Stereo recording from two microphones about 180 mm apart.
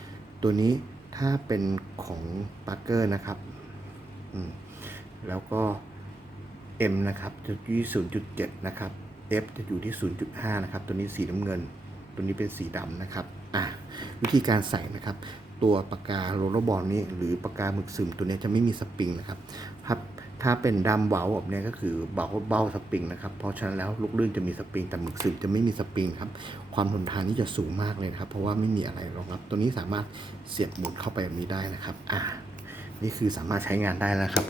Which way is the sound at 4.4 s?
10° right (ahead or behind).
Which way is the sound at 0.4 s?
20° right (ahead or behind).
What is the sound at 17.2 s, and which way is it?
Speech, 15° right (ahead or behind).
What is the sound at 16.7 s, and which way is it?
Speech, 15° right (ahead or behind).